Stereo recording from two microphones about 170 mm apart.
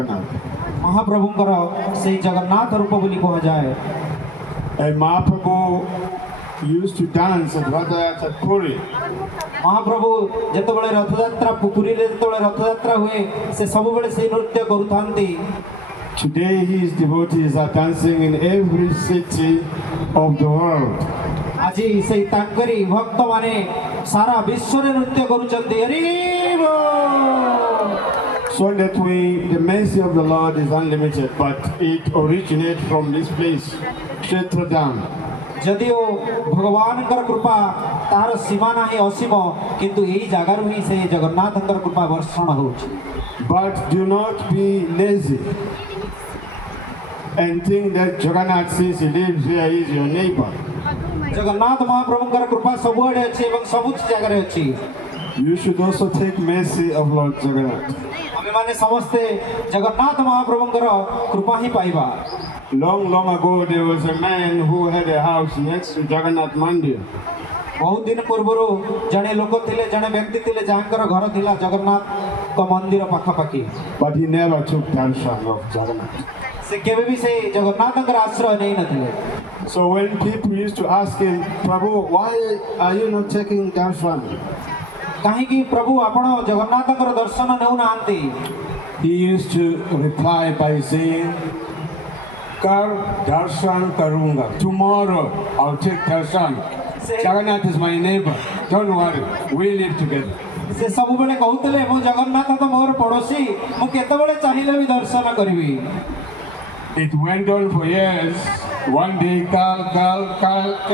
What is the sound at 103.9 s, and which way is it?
A man's voice, 30° left (ahead or behind).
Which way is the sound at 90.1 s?
35° left (ahead or behind).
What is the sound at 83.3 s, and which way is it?
A man's voice, 30° left (ahead or behind).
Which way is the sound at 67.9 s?
30° left (ahead or behind).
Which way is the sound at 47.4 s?
30° left (ahead or behind).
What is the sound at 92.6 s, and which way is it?
A man's voice, 30° left (ahead or behind).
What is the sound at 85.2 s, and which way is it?
A man's voice, 30° left (ahead or behind).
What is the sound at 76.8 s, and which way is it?
A man's voice, 30° left (ahead or behind).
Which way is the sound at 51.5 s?
30° left (ahead or behind).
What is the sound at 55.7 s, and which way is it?
A man's voice, 35° left (ahead or behind).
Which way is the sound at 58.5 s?
35° left (ahead or behind).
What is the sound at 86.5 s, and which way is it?
A man's voice, 30° left (ahead or behind).